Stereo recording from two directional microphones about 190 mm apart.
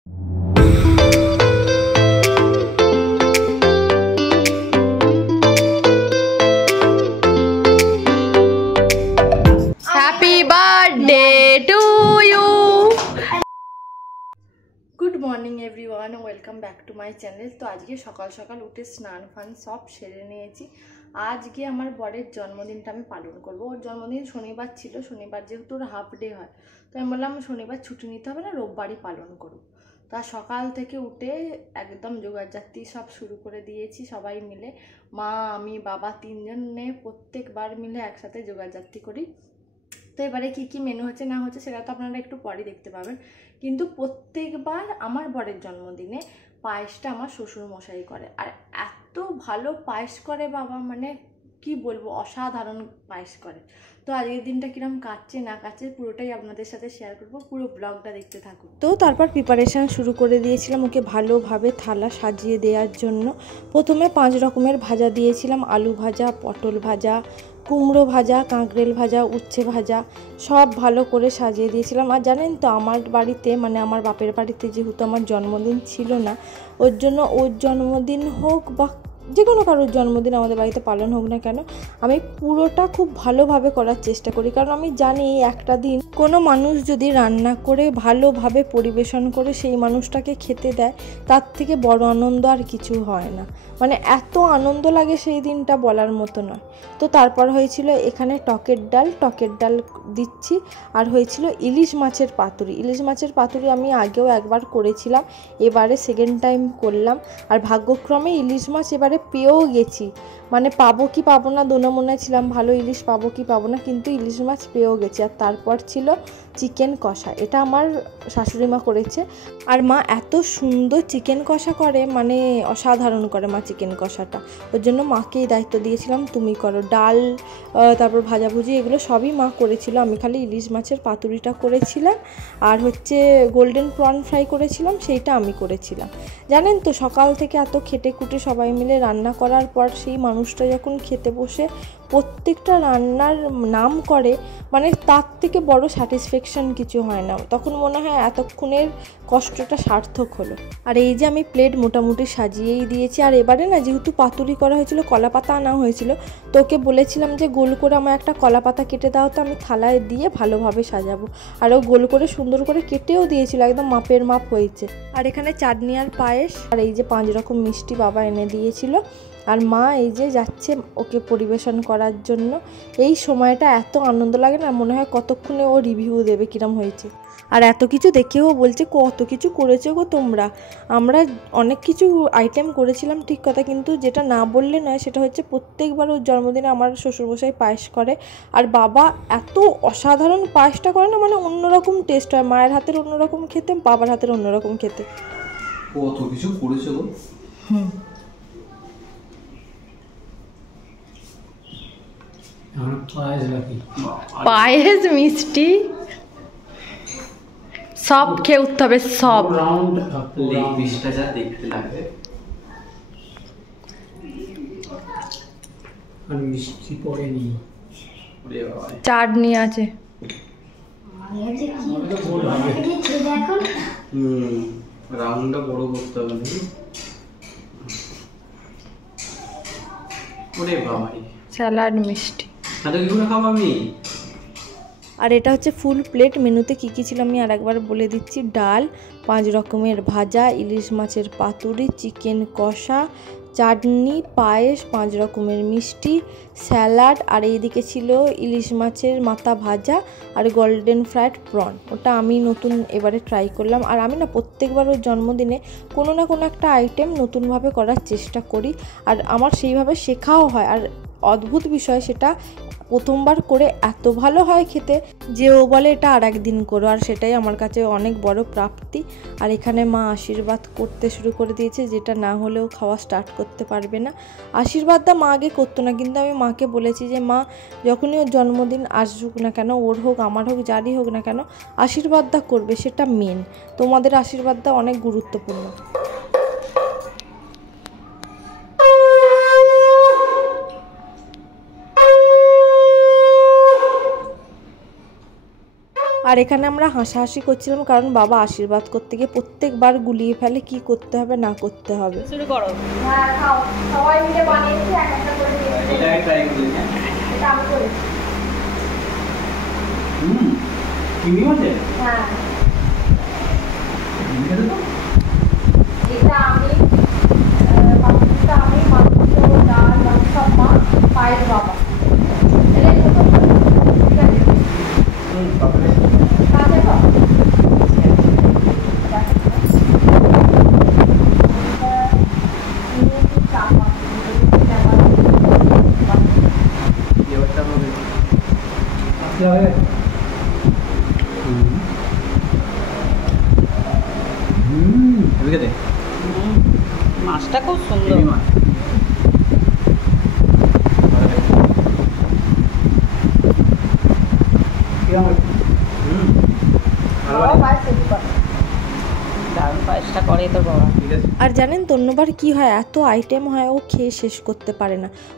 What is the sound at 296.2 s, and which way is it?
A woman's voice, 50° right (ahead or behind).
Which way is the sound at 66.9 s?
40° right (ahead or behind).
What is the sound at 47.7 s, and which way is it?
A woman's voice, 10° left (ahead or behind).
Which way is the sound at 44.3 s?
10° left (ahead or behind).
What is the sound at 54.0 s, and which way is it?
A woman's voice, 10° left (ahead or behind).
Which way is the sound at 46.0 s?
10° left (ahead or behind).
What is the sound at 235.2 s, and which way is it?
A woman's voice, 50° right (ahead or behind).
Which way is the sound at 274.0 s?
50° right (ahead or behind).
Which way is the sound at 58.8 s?
50° right (ahead or behind).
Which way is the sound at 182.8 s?
50° right (ahead or behind).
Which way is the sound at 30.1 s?
10° left (ahead or behind).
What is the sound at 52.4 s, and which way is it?
A woman's voice, 10° left (ahead or behind).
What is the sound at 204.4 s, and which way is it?
A woman's voice, centre (ahead or behind).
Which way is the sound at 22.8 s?
15° left (ahead or behind).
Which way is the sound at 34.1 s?
10° left (ahead or behind).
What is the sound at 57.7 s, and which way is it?
A woman's voice, 10° left (ahead or behind).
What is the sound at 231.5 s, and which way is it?
Speech, centre (ahead or behind).